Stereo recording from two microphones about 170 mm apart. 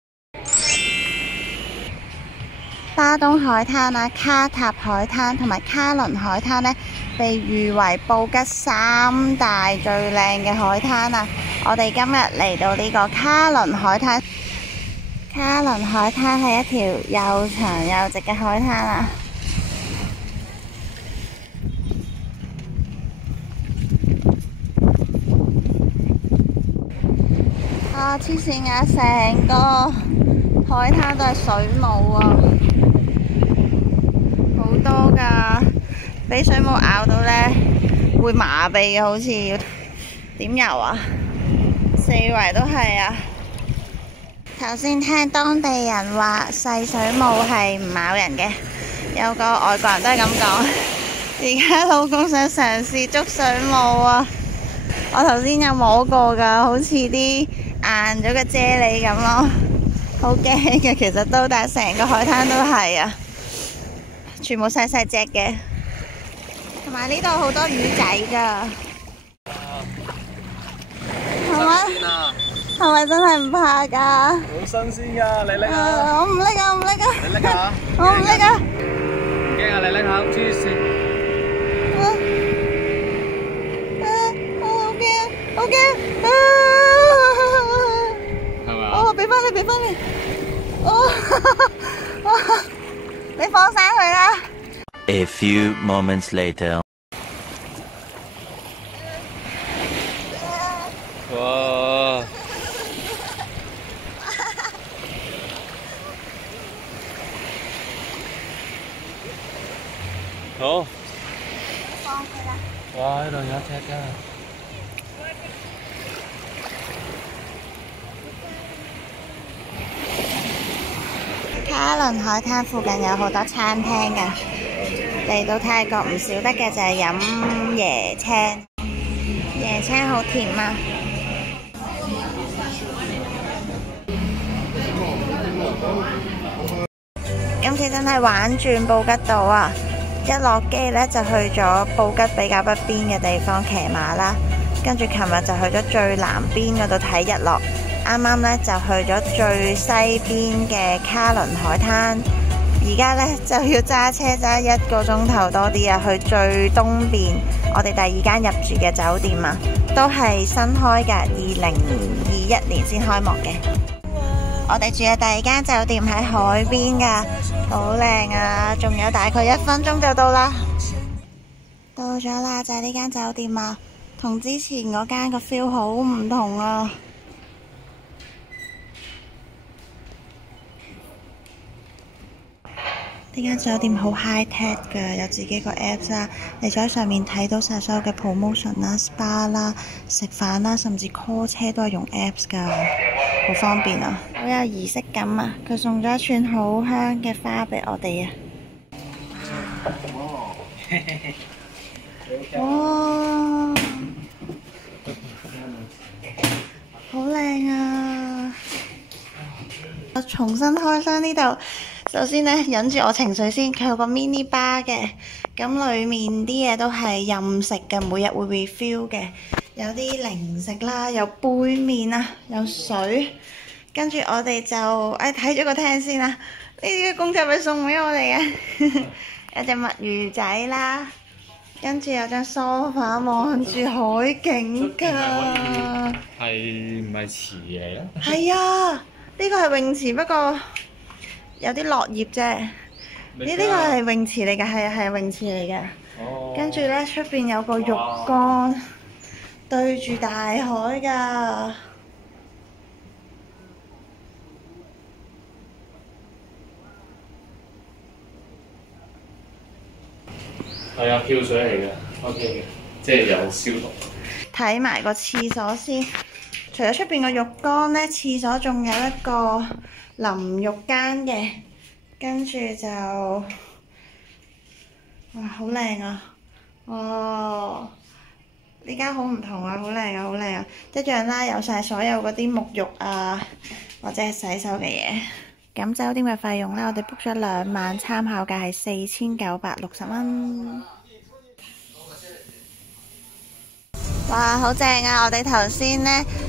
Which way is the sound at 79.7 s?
10° left (ahead or behind).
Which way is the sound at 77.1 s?
15° left (ahead or behind).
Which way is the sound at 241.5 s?
10° right (ahead or behind).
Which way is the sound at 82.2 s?
90° left.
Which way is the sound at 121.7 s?
15° left (ahead or behind).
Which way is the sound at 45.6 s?
5° left (ahead or behind).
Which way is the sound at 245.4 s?
30° left (ahead or behind).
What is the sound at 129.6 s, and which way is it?
A woman's voice, 10° left (ahead or behind).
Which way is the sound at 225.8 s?
25° right (ahead or behind).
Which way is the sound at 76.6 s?
25° left (ahead or behind).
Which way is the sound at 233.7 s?
15° left (ahead or behind).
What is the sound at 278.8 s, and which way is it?
Speech, 15° left (ahead or behind).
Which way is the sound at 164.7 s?
5° left (ahead or behind).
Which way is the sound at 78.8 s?
90° left.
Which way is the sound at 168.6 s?
10° right (ahead or behind).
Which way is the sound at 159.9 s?
10° left (ahead or behind).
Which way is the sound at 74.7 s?
15° left (ahead or behind).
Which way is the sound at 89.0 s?
20° left (ahead or behind).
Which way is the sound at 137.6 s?
10° left (ahead or behind).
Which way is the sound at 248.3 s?
5° left (ahead or behind).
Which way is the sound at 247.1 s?
10° right (ahead or behind).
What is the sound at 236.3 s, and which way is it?
Speech, 90° left.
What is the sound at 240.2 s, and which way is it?
Speech, 5° left (ahead or behind).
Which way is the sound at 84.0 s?
20° left (ahead or behind).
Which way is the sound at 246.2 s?
5° left (ahead or behind).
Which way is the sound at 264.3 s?
Centre (ahead or behind).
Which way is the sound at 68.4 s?
15° left (ahead or behind).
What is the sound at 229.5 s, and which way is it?
Speech, 10° right (ahead or behind).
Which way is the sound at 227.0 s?
10° right (ahead or behind).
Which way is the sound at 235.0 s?
30° left (ahead or behind).